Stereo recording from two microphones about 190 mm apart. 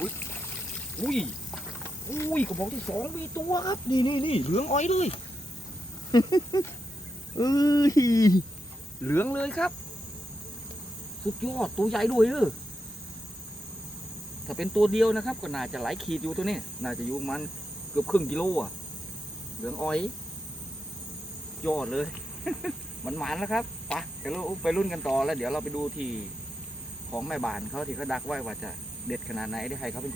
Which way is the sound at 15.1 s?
Centre (ahead or behind).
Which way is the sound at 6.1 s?
20° left (ahead or behind).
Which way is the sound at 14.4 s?
Centre (ahead or behind).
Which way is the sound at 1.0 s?
Centre (ahead or behind).